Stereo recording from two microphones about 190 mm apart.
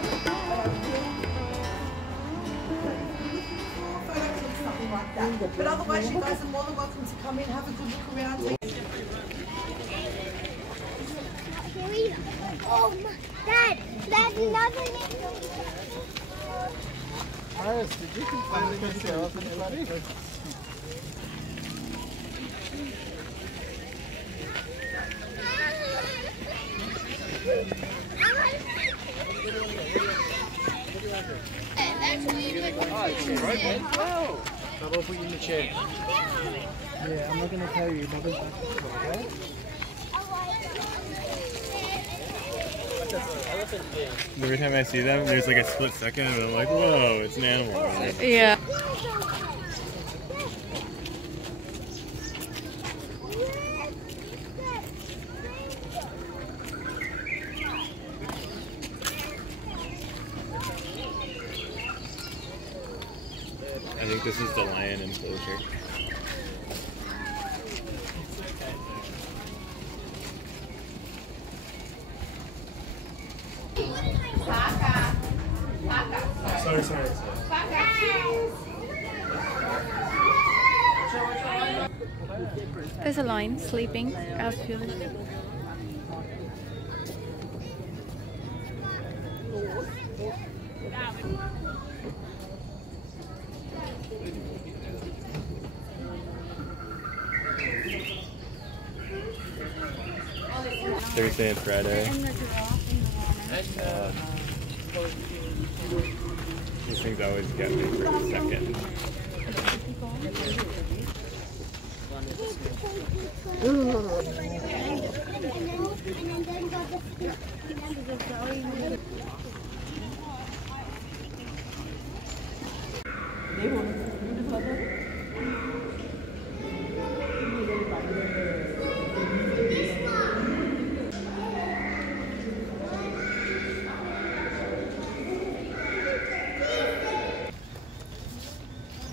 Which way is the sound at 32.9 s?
15° left (ahead or behind).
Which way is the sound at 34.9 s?
30° left (ahead or behind).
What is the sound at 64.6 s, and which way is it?
Speech, 60° left (ahead or behind).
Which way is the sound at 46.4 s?
55° left (ahead or behind).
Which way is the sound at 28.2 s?
45° right (ahead or behind).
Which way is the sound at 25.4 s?
60° right (ahead or behind).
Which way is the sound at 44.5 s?
65° left (ahead or behind).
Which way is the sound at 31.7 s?
50° left (ahead or behind).